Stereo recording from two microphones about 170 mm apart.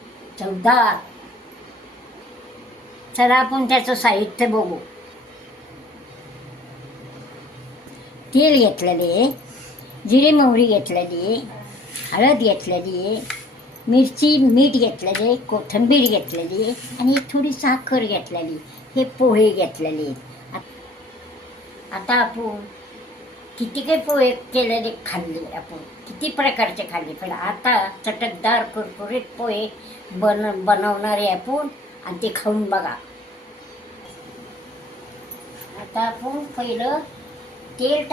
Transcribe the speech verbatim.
चौदा. चला आपण त्याचं साहित्य बघू. तेल घेतलेले, जिरे मोहरी घेतलेली, हळद घेतलेली, मिरची मीठ घेतलेले, कोथिंबीर घेतलेली आणि थोडी साखर घेतलेली. हे पोहे घेतलेले. आता आपण किती काही पोहे केलेले खाल्ले, आपण किती प्रकारचे खाल्ले, पण आता चटकदार कुरकुरीत पोहे बन बनवणारे आपण आणि ते खाऊन बघा. आता आपण पहिलं तेल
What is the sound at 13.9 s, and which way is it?
A woman's voice, 65° left (ahead or behind).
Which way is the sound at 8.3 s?
65° left (ahead or behind).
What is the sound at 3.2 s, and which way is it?
A woman's voice, centre (ahead or behind).